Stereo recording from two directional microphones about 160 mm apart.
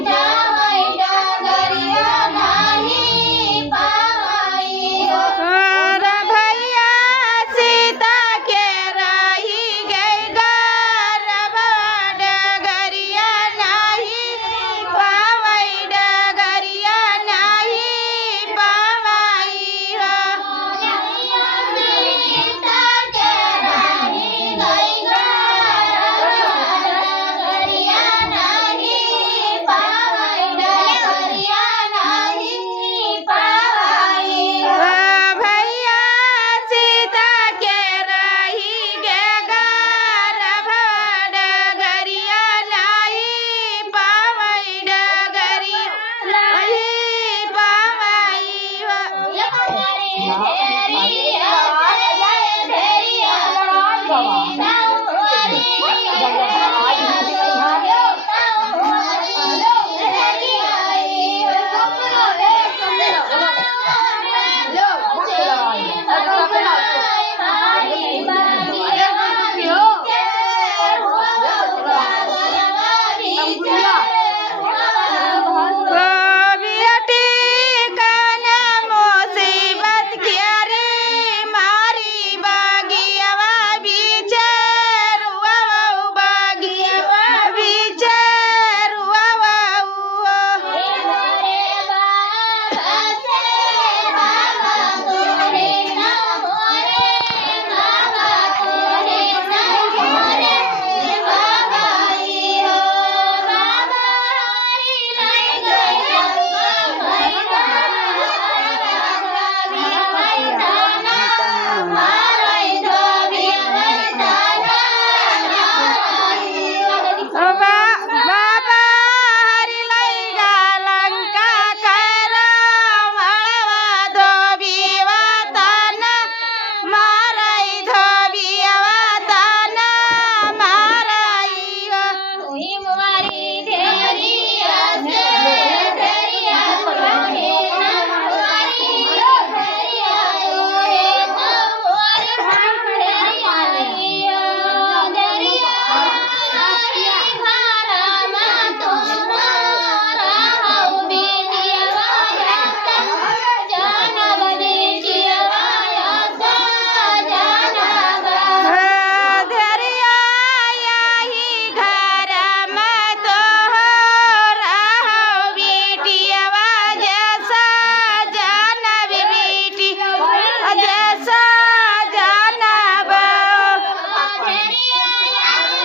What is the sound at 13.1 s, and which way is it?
Child singing, 15° left (ahead or behind).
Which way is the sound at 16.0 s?
15° left (ahead or behind).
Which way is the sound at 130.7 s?
10° left (ahead or behind).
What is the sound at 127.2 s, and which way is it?
Child singing, 5° right (ahead or behind).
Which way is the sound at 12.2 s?
15° left (ahead or behind).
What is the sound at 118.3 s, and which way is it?
Child singing, 5° right (ahead or behind).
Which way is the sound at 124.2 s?
5° right (ahead or behind).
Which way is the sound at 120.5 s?
Centre (ahead or behind).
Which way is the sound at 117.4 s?
Centre (ahead or behind).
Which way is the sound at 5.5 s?
Centre (ahead or behind).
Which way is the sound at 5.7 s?
10° left (ahead or behind).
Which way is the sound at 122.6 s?
5° right (ahead or behind).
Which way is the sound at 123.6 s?
15° left (ahead or behind).